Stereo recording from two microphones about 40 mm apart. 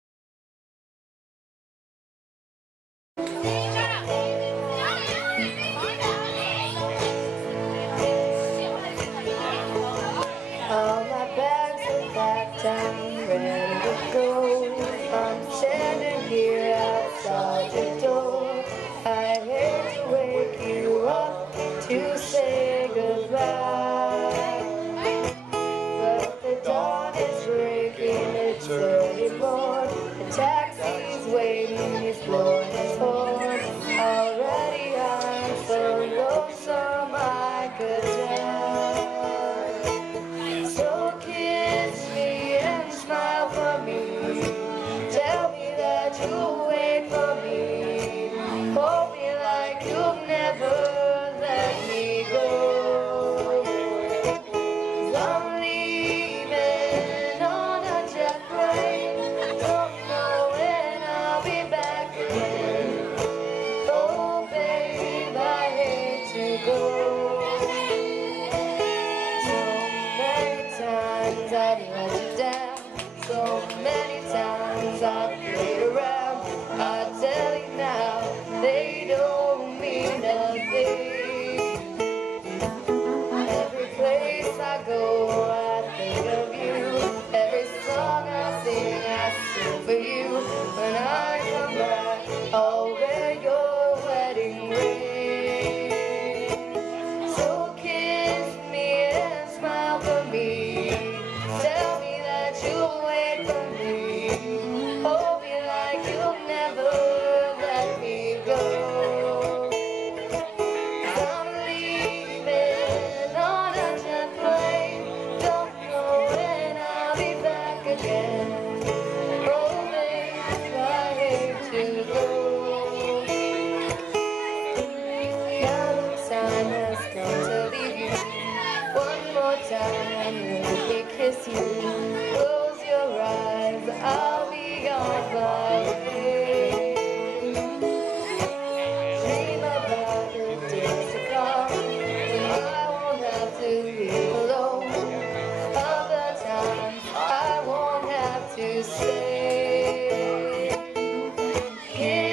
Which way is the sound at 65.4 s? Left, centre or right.
Centre.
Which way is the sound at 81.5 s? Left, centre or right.
Centre.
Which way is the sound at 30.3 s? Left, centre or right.
Centre.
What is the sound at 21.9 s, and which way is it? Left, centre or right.
Music, centre.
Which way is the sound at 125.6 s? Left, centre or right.
Centre.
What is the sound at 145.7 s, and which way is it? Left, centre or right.
Music, centre.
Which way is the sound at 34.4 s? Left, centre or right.
Centre.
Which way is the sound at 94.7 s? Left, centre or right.
Centre.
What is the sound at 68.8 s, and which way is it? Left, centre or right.
Music, left.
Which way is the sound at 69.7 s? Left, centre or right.
Left.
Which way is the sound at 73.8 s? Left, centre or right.
Centre.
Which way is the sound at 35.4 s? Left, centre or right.
Centre.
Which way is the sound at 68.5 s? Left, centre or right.
Centre.